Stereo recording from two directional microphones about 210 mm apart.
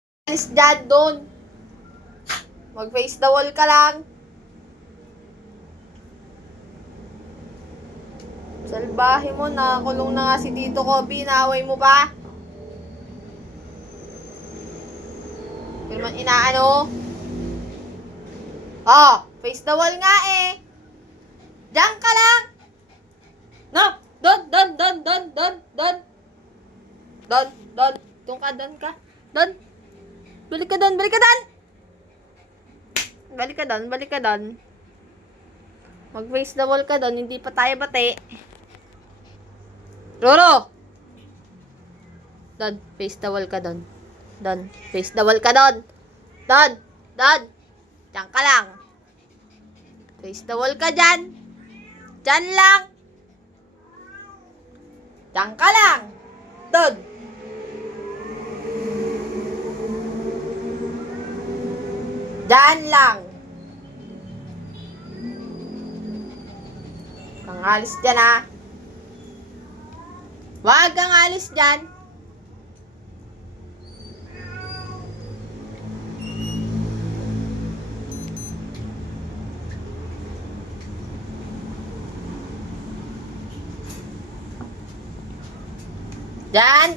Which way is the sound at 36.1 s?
15° right (ahead or behind).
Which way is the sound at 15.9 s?
15° right (ahead or behind).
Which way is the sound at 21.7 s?
15° right (ahead or behind).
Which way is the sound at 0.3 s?
15° right (ahead or behind).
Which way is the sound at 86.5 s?
15° right (ahead or behind).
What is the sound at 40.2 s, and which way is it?
A woman's voice, 5° right (ahead or behind).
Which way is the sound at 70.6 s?
15° right (ahead or behind).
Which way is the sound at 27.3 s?
25° right (ahead or behind).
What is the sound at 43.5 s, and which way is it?
A woman's voice, centre (ahead or behind).